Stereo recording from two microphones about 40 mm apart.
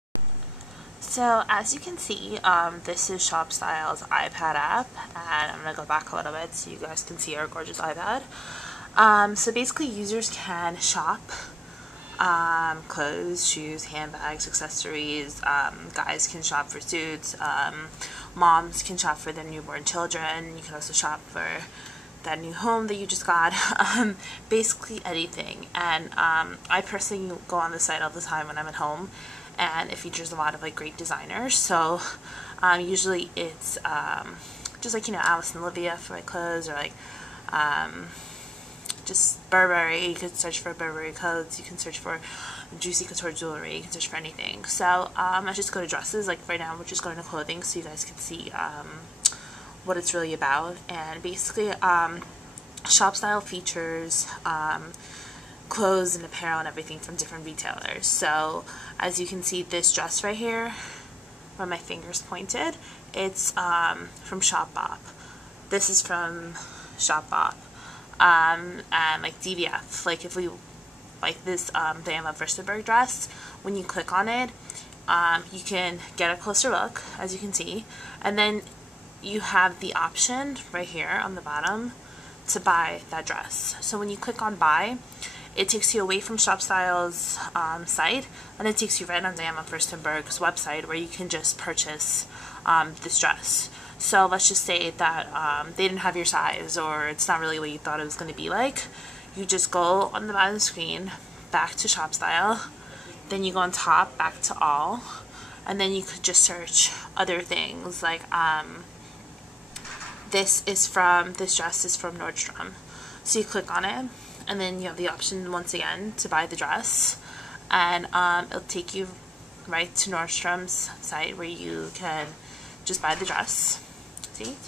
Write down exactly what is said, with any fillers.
So as you can see, um, this is ShopStyle's iPad app, and I'm going to go back a little bit so you guys can see our gorgeous iPad. Um, so basically users can shop um, clothes, shoes, handbags, accessories. Um, guys can shop for suits. Um, moms can shop for their newborn children. You can also shop for that new home that you just got. Um, basically anything. And um, I personally go on the site all the time when I'm at home, and it features a lot of like great designers. So um, usually it's um, just like, you know, Alice and Olivia for like clothes, or like um, just Burberry. You could search for Burberry coats, you can search for Juicy Couture jewelry, you can search for anything. So um, I just go to dresses. Like right now we're just going to clothing so you guys can see um, what it's really about. And basically um, ShopStyle features um, clothes and apparel and everything from different retailers. So as you can see, this dress right here where my finger's pointed, it's um, from Shopbop. This is from Shopbop. Um, and like D V F, like if we like this um, the Emma Versterberg dress, when you click on it, um, you can get a closer look, as you can see, and then you have the option right here on the bottom to buy that dress. So when you click on buy, it takes you away from ShopStyle's um, site, and it takes you right on Emma Versterberg's website where you can just purchase um, this dress. So let's just say that um, they didn't have your size, or it's not really what you thought it was going to be like. You just go on the bottom of the screen, back to ShopStyle, then you go on top, back to all, and then you could just search other things. Like um, this is from, this dress is from Nordstrom. So you click on it, and then you have the option once again to buy the dress, and um, it'll take you right to Nordstrom's site where you can just buy the dress. See?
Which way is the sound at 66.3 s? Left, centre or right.
Centre.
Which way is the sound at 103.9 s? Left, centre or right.
Centre.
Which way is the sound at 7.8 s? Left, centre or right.
Centre.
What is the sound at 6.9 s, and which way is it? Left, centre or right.
Speech, left.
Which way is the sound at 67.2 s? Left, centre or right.
Centre.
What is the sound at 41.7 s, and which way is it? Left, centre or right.
A woman's voice, centre.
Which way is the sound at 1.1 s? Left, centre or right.
Centre.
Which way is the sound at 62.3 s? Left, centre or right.
Centre.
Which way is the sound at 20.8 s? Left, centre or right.
Centre.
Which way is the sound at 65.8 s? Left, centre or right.
Centre.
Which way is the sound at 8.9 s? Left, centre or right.
Centre.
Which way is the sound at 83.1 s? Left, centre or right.
Centre.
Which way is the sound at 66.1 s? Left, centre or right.
Centre.